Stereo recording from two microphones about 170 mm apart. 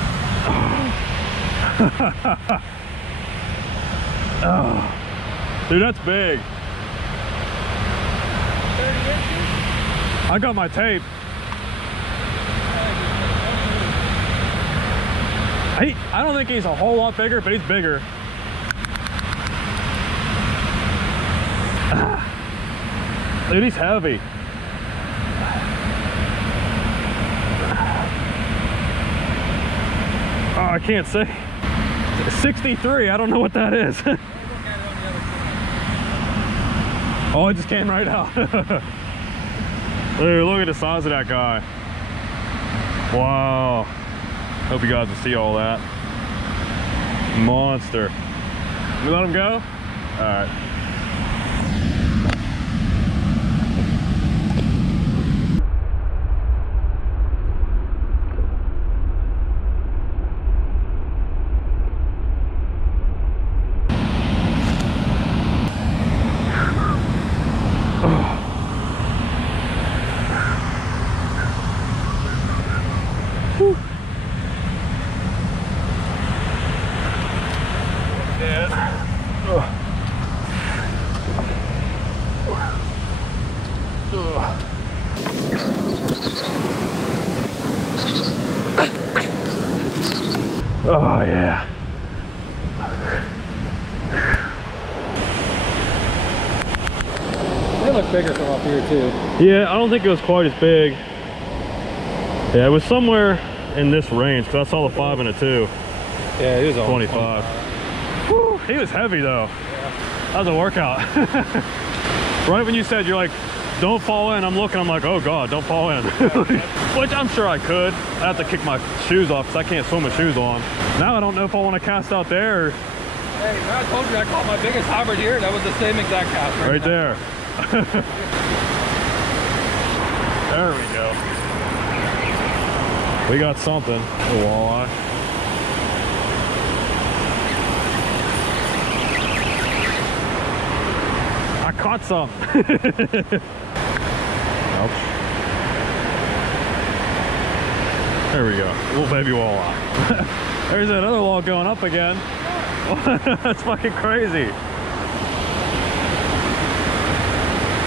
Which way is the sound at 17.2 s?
30° right (ahead or behind).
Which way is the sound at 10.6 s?
35° right (ahead or behind).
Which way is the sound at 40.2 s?
35° right (ahead or behind).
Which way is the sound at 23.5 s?
30° right (ahead or behind).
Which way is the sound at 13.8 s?
30° right (ahead or behind).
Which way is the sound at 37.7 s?
30° right (ahead or behind).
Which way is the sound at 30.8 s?
55° right (ahead or behind).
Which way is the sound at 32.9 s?
65° right (ahead or behind).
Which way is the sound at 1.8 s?
75° right (ahead or behind).